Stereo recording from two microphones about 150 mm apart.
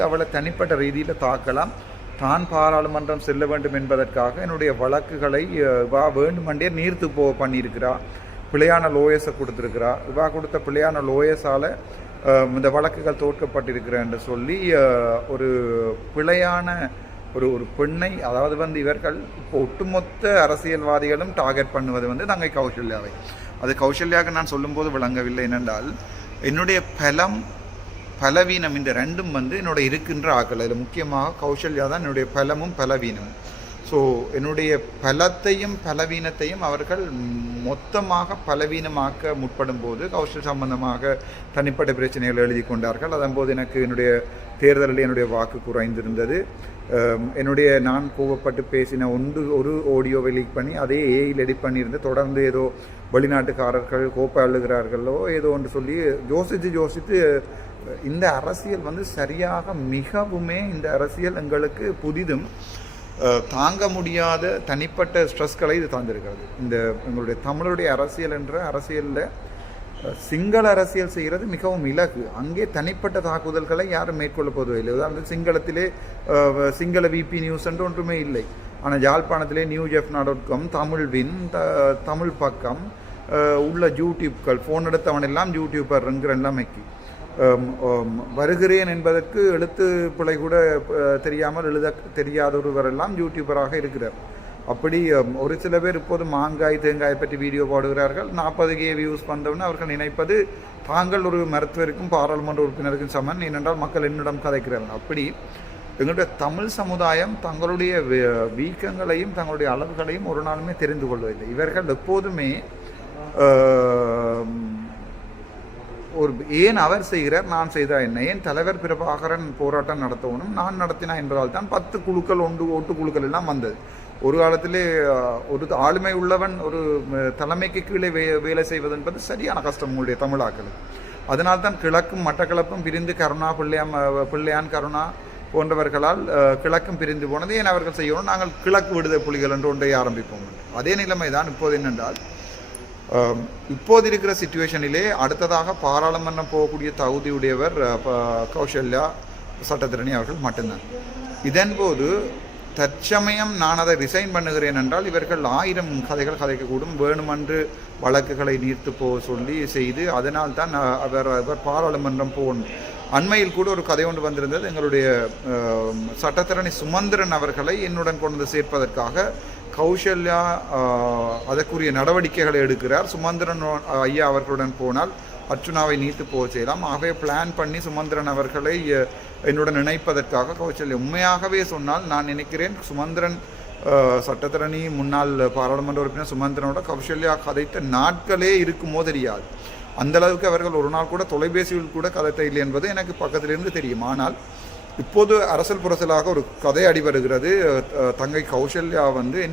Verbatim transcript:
அவளை தனிப்பட்ட ரீதியில் தாக்கலாம். தான் பாராளுமன்றம் செல்ல வேண்டும் என்பதற்காக என்னுடைய வழக்குகளை வா வேண்டுமென்றே நீர்த்து போ பண்ணியிருக்கிறா. பிழையான லோயஸை கொடுத்துருக்கிறா. இவா கொடுத்த பிழையான லோயஸால் இந்த வழக்குகள் தோற்கப்பட்டிருக்கிறேன் என்று சொல்லி ஒரு பிழையான ஒரு ஒரு பெண்ணை, அதாவது வந்து இவர்கள் இப்போ ஒட்டுமொத்த அரசியல்வாதிகளும் டார்கெட் பண்ணுவது வந்து தங்கை கௌசல்யாவை. அது கௌசல்யாவுக்கு நான் சொல்லும்போது விளங்கவில்லை. என்னென்றால் என்னுடைய பலம் பலவீனம் இந்த ரெண்டும் வந்து என்னுடைய இருக்கின்ற ஆக்கள். அதில் முக்கியமாக கௌசல்யா தான் என்னுடைய பலமும் பலவீனமும். ஸோ என்னுடைய பலத்தையும் பலவீனத்தையும் அவர்கள் மொத்தமாக பலவீனமாக்க முற்படும் போது கௌசல் சம்பந்தமாக தனிப்பட்ட பிரச்சனைகள் எழுதி கொண்டார்கள். அதன்போது எனக்கு என்னுடைய தேர்தலில் என்னுடைய வாக்கு குறைந்திருந்தது. என்னுடைய நான் கோவப்பட்டு பேசின ஒன்று ஒரு ஆடியோவை லீக் பண்ணி அதே ஏஐயில் எடிட் பண்ணியிருந்து தொடர்ந்து ஏதோ வெளிநாட்டுக்காரர்கள் கோப்பை அழுகிறார்களோ ஏதோ ஒன்று சொல்லி யோசித்து யோசித்து இந்த அரசியல் வந்து சரியாக மிகவுமே இந்த அரசியல் எங்களுக்கு புதிதும் தாங்க முடியாத தனிப்பட்ட ஸ்ட்ரெஸ்களை இது தந்திருக்கிறது. இந்த எங்களுடைய தமிழருடைய அரசியல் என்ற அரசியலில் சிங்கள அரசியல் செய்கிறது மிகவும் இலகு. அங்கே தனிப்பட்ட தாக்குதல்களை யாரும் மேற்கொள்ள போவதில்லை. உதாரணத்துக்கு சிங்களத்திலே சிங்கள விபி நியூஸ் என்று ஒன்றுமே இல்லை. ஆனால் யாழ்ப்பாணத்திலே நியூஸ் எஃப் டாட் காம், தமிழ்வின், த தமிழ் பக்கம் உள்ள யூடியூப்கள், ஃபோன் எடுத்தவன் எல்லாம் யூடியூபர்ங்கிற எல்லாமைக்கு வருகிறேன் என்பதற்கு எழுத்து பிழை கூட தெரியாமல் எழுத தெரியாத ஒருவரெல்லாம் யூடியூபராக இருக்கிறார். அப்படி ஒரு சில பேர் இப்போது மாங்காய் தேங்காயை பற்றி வீடியோ போடுகிறார்கள். நாற்பது கே வியூஸ் வந்தவுடனே அவர்கள் நினைப்பது தாங்கள் ஒரு மருத்துவருக்கும் பாராளுமன்ற உறுப்பினருக்கும் சமன், ஏனென்றால் மக்கள் என்னிடம் கதைக்கிறார்கள். அப்படி எங்களுடைய தமிழ் சமுதாயம் தங்களுடைய வீக்கங்களையும் தங்களுடைய அளவுகளையும் ஒரு நாளுமே தெரிந்து கொள்வதில்லை. இவர்கள் எப்போதுமே ஒரு ஏன் அவர் செய்கிறார் நான் செய்தா என்ன, ஏன் தலைவர் பிரபாகரன் போராட்டம் நடத்தவனும் நான் நடத்தினா என்பதால் தான் பத்து குழுக்கள் ஒன்று ஓட்டு குழுக்கள் எல்லாம் வந்தது. ஒரு காலத்திலே ஒரு ஆளுமை உள்ளவன் ஒரு தலைமைக்கு கீழே வே வேலை செய்வது என்பது சரியான கஷ்டம் உங்களுடைய தமிழாக்கள். அதனால்தான் கிழக்கும் மட்டக்களப்பும் பிரிந்து கருணா பிள்ளையாம் பிள்ளையான் கருணா போன்றவர்களால் கிழக்கும் பிரிந்து போனது. ஏன் அவர்கள் செய்யணும், நாங்கள் கிழக்கு விடுதலை புலிகள் என்று ஒன்றை ஆரம்பிப்போம். அதே நிலைமை தான் இப்போது. என்னென்றால் இப்போது இருக்கிற சிச்சுவேஷனிலே அடுத்ததாக பாராளுமன்றம் போகக்கூடிய தகுதியுடையவர் கௌசல்யா சட்டத்திரணி அவர்கள் மட்டும்தான். இதன்போது தற்சமயம் நான் அதை ரிசைன் பண்ணுகிறேன் என்றால் இவர்கள் ஆயிரம் கதைகள் கதைக்கக்கூடும். வேணுமென்று வழக்குகளை நீர்த்து போக சொல்லி செய்து அதனால் தான் அவர் அவர் பாராளுமன்றம் போகணும். அண்மையில் கூட ஒரு கதை ஒன்று வந்திருந்தது. எங்களுடைய சட்டத்திரணி சுமந்திரன் அவர்களை என்னுடன் கொண்டு சேர்ப்பதற்காக கௌசல்யா அதற்குரிய நடவடிக்கைகளை எடுக்கிறார். சுமந்திரன் ஐயா அவர்களுடன் போனால் அர்ச்சுனாவை நீத்து போக செய்யலாம். ஆகவே பிளான் பண்ணி சுமந்திரன் அவர்களை என்னுடன் இணைப்பதற்காக கௌசல்யா, உண்மையாகவே சொன்னால் நான் நினைக்கிறேன் சுமந்திரன் சட்டத்திரணி முன்னாள் பாராளுமன்ற உறுப்பினர் சுமந்திரனோட கௌசல்யா கதைத்த நாட்களே இருக்குமோ தெரியாது. அந்தளவுக்கு அவர்கள் ஒரு நாள் கூட தொலைபேசியில் கூட கதைத்த இல்லை என்பது எனக்கு பக்கத்திலிருந்து தெரியும். ஆனால் இப்போது அரசியல் புரசலாக ஒரு கதை அடிபடுகிறது. தங்கை கௌசல்யா வந்து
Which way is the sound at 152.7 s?
10° left (ahead or behind).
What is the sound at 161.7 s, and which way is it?
A man's voice, 10° right (ahead or behind).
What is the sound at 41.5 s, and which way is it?
A man's voice, 15° left (ahead or behind).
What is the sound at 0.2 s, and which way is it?
A man's voice, 10° left (ahead or behind).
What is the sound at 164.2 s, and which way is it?
A man's voice, 10° right (ahead or behind).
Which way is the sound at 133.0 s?
15° left (ahead or behind).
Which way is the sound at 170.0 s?
10° left (ahead or behind).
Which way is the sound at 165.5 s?
10° right (ahead or behind).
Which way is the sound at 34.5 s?
10° left (ahead or behind).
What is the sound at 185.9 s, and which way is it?
A man's voice, 10° right (ahead or behind).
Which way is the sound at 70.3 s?
15° left (ahead or behind).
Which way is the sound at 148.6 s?
10° left (ahead or behind).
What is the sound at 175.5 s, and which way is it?
A man's voice, 10° left (ahead or behind).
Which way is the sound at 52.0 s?
Centre (ahead or behind).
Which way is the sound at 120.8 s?
15° left (ahead or behind).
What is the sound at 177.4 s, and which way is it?
A man's voice, 10° left (ahead or behind).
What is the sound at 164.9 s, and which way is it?
A man's voice, 10° left (ahead or behind).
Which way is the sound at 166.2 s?
10° left (ahead or behind).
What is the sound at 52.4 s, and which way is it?
A man's voice, 20° left (ahead or behind).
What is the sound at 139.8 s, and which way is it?
A man's voice, 10° left (ahead or behind).